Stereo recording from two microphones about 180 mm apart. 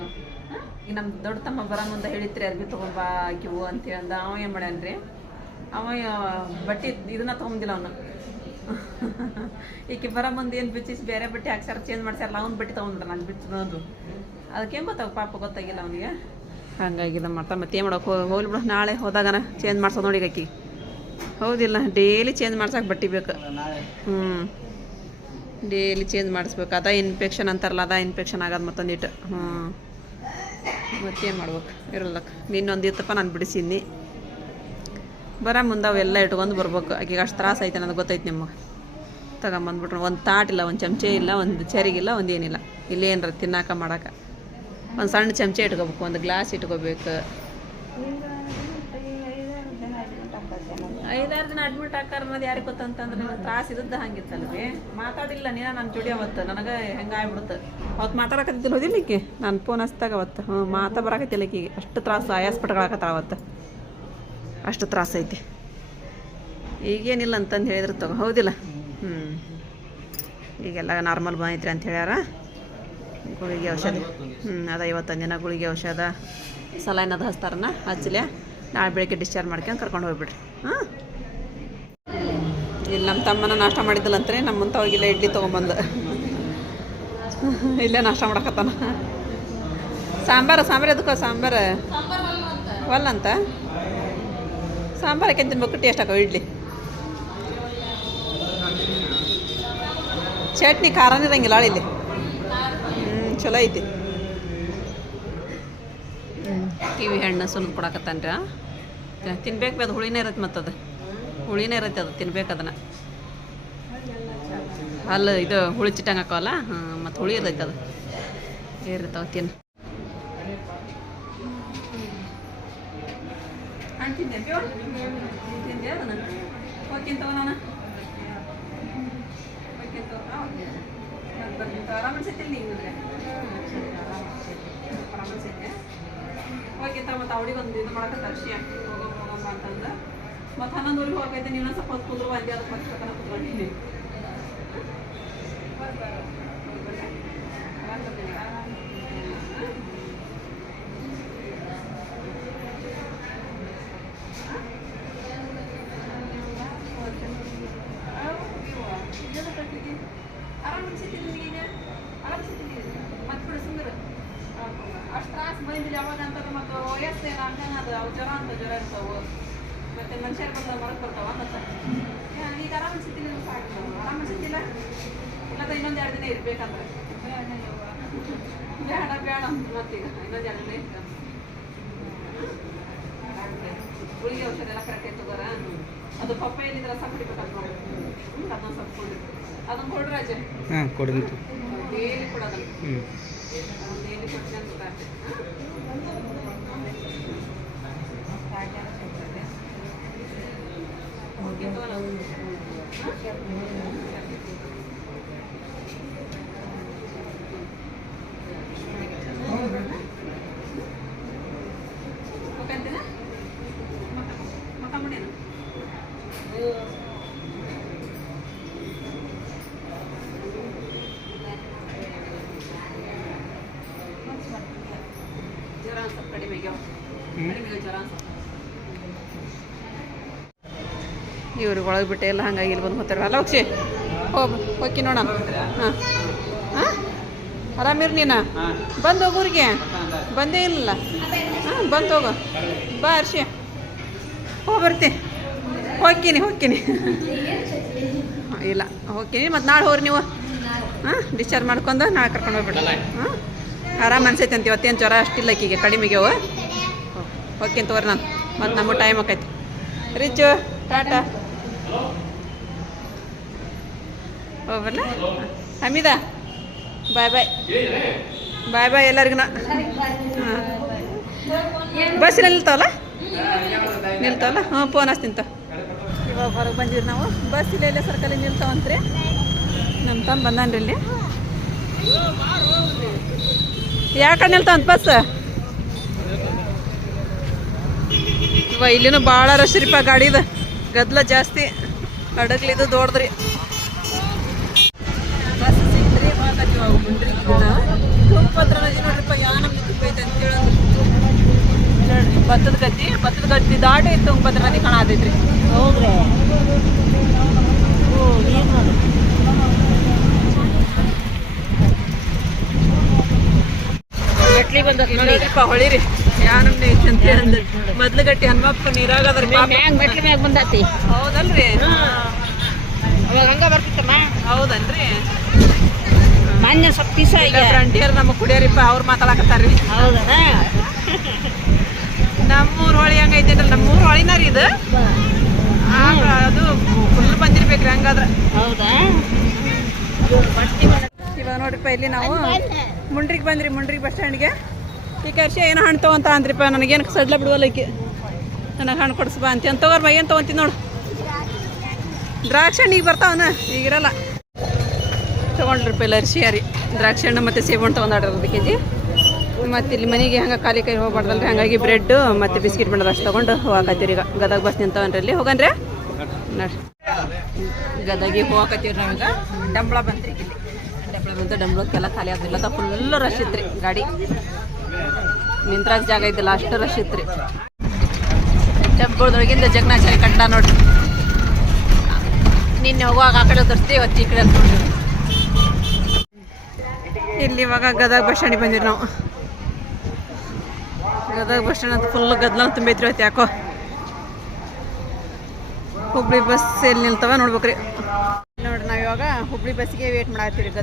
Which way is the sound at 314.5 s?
55° right (ahead or behind).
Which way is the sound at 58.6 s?
15° right (ahead or behind).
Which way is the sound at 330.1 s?
35° right (ahead or behind).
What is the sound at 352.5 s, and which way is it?
Speech, 20° right (ahead or behind).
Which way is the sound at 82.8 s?
10° right (ahead or behind).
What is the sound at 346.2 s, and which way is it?
Speech, 10° right (ahead or behind).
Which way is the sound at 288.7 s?
Centre (ahead or behind).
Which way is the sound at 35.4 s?
20° right (ahead or behind).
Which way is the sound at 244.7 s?
15° right (ahead or behind).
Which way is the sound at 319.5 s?
60° right (ahead or behind).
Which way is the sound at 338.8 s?
40° right (ahead or behind).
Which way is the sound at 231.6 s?
10° right (ahead or behind).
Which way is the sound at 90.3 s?
20° right (ahead or behind).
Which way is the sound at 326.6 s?
45° right (ahead or behind).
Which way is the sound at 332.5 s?
Centre (ahead or behind).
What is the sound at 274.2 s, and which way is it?
Speech, 25° right (ahead or behind).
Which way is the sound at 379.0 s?
10° left (ahead or behind).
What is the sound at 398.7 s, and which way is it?
Speech, 5° right (ahead or behind).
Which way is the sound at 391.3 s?
20° right (ahead or behind).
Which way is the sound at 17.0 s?
20° right (ahead or behind).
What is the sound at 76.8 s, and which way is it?
A woman's voice, 30° right (ahead or behind).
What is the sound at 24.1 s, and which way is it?
A woman's voice, 15° right (ahead or behind).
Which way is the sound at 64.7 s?
15° right (ahead or behind).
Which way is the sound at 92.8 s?
20° right (ahead or behind).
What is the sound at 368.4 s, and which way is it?
Speech, 50° right (ahead or behind).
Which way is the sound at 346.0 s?
30° right (ahead or behind).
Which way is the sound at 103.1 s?
15° right (ahead or behind).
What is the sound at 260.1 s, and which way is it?
A woman's voice, 20° right (ahead or behind).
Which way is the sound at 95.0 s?
20° right (ahead or behind).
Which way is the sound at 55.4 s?
5° right (ahead or behind).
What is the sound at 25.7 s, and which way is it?
A woman's voice, 5° left (ahead or behind).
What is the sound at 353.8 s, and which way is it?
Speech, 30° right (ahead or behind).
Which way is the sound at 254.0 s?
20° right (ahead or behind).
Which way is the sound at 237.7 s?
15° right (ahead or behind).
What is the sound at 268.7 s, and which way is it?
A man's voice, 15° right (ahead or behind).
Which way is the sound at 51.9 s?
5° right (ahead or behind).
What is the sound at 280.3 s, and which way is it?
A man's voice, 15° right (ahead or behind).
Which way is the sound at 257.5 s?
25° right (ahead or behind).